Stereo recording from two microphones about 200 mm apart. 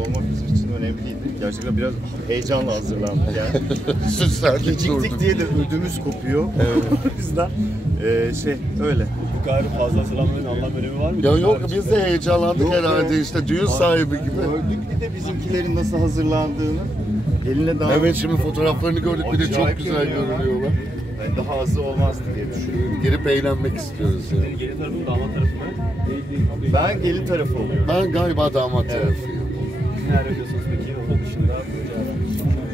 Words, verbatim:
Olmak bizim için önemliydi. Gerçekten biraz heyecanla hazırlandık yani. Geciktik diye de ödümüz kopuyor. Evet. O yüzden e, şey öyle. Bu kadar fazla hazırlanmanın anlam önemi var mı? Ya yok, biz de heyecanlandık yok herhalde be. işte düğün sahibi gibi. Gördük bir de bizimkilerin nasıl hazırlandığını. Eline daha... Evet, şimdi fotoğraflarını gördük, bir de çok güzel görünüyorlar. Yani daha azı olmazdı diye düşünüyorum. Gelip eğlenmek istiyoruz yani. Senin gelin tarafı mı, damat tarafı mı? Ben gelin tarafı oluyorum. Ben galiba damat evet. tarafıyım. Ne yapıyorsunuz peki? Onun dışında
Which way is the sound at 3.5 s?
5° left (ahead or behind).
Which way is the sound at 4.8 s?
15° right (ahead or behind).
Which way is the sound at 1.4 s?
15° right (ahead or behind).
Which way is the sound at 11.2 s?
5° left (ahead or behind).